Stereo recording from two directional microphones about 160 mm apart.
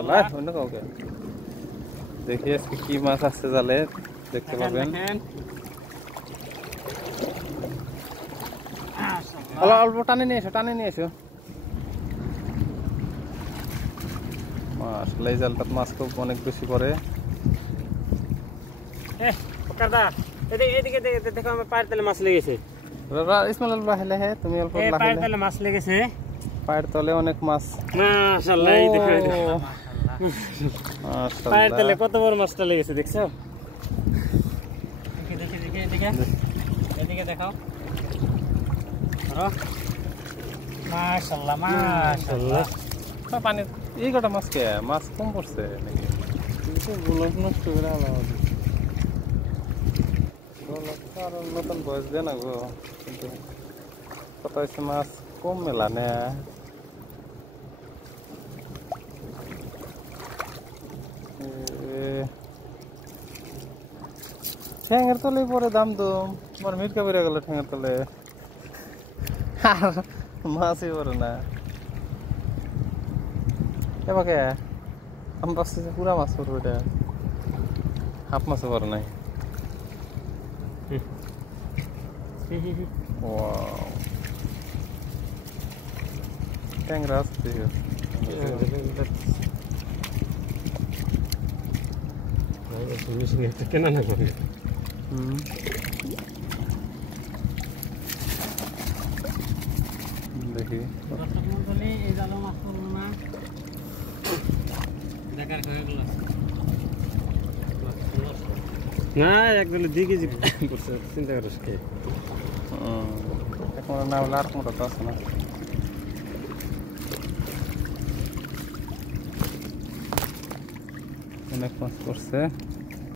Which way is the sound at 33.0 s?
15° right (ahead or behind).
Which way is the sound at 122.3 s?
15° left (ahead or behind).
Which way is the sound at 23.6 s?
15° right (ahead or behind).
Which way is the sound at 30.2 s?
55° right (ahead or behind).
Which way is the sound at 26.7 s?
20° right (ahead or behind).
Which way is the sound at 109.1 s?
65° right (ahead or behind).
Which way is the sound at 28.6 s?
70° right (ahead or behind).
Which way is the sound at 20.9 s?
15° left (ahead or behind).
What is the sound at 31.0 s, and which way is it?
Speech, 25° right (ahead or behind).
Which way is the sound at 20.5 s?
20° left (ahead or behind).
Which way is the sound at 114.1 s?
10° right (ahead or behind).